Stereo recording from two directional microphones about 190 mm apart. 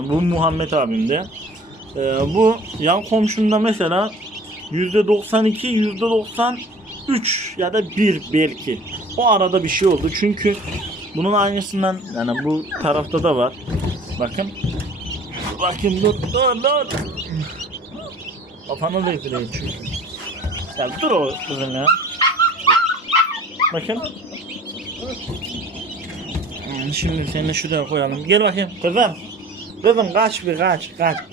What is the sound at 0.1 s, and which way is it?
Speech, 30° right (ahead or behind).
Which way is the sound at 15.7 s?
40° right (ahead or behind).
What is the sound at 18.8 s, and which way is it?
Speech, 45° right (ahead or behind).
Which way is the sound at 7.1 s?
35° right (ahead or behind).